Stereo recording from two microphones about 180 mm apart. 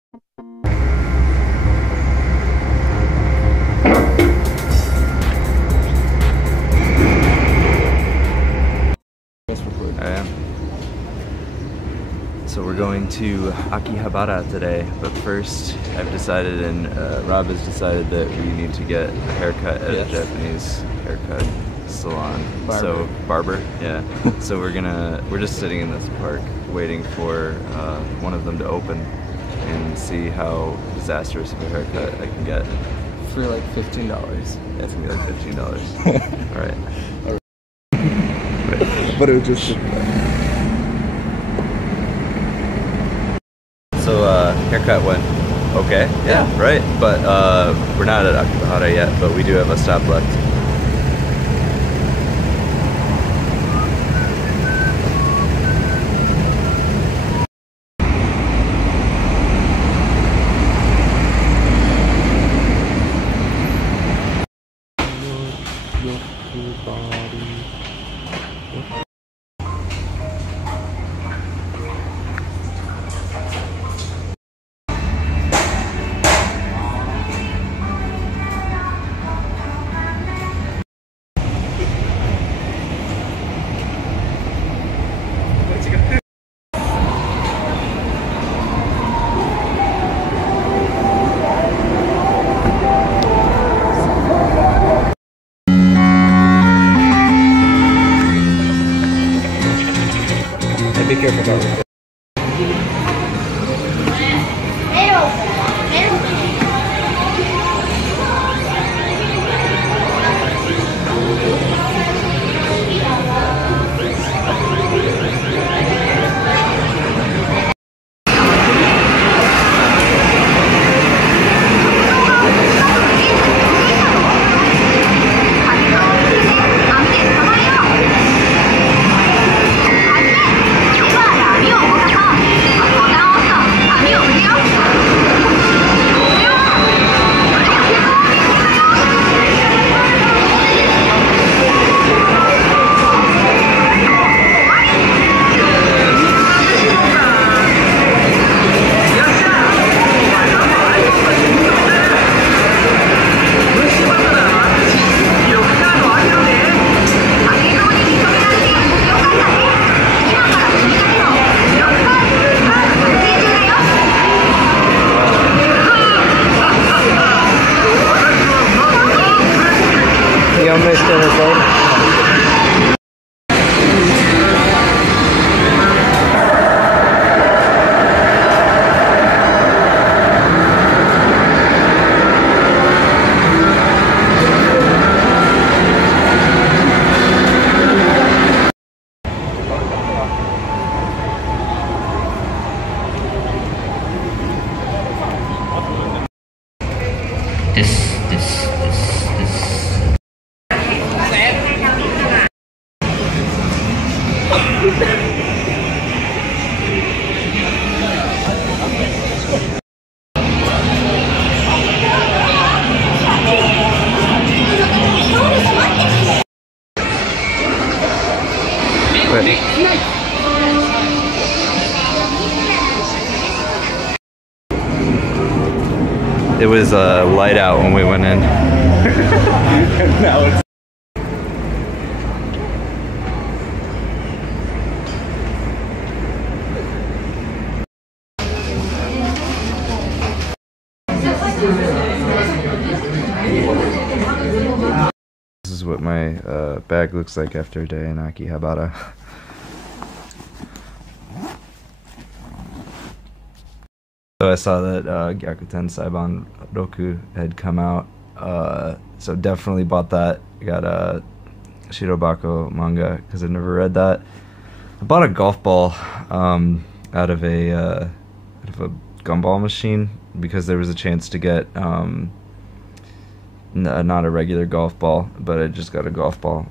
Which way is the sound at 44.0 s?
Centre (ahead or behind).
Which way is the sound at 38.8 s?
35° left (ahead or behind).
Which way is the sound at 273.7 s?
Centre (ahead or behind).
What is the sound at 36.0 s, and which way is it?
Speech, 35° left (ahead or behind).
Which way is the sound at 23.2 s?
Centre (ahead or behind).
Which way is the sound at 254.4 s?
Centre (ahead or behind).